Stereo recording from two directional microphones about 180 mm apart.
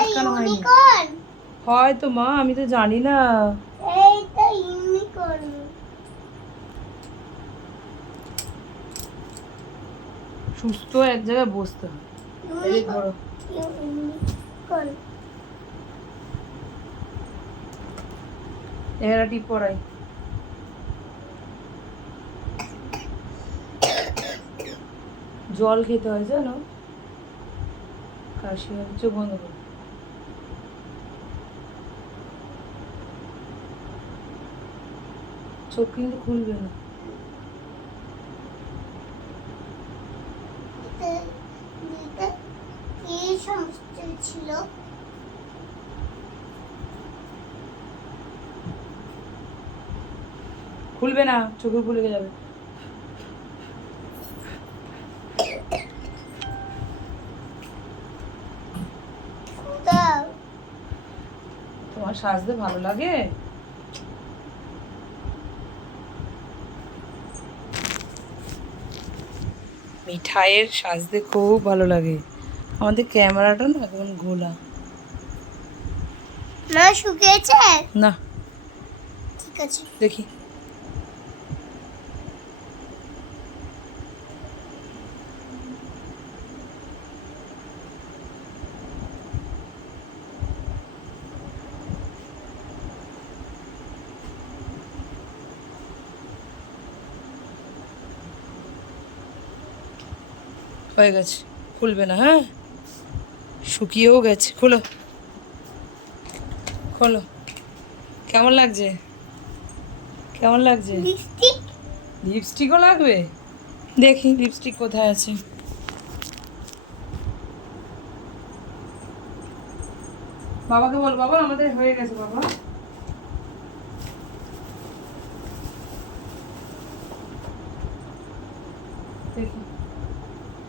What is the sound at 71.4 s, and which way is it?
Speech, 15° right (ahead or behind).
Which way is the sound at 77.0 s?
15° right (ahead or behind).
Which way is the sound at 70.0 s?
Centre (ahead or behind).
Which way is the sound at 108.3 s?
50° left (ahead or behind).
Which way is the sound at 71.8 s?
Centre (ahead or behind).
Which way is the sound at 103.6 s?
45° left (ahead or behind).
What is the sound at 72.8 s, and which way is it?
Speech, 15° right (ahead or behind).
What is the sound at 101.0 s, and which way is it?
Speech, 65° left (ahead or behind).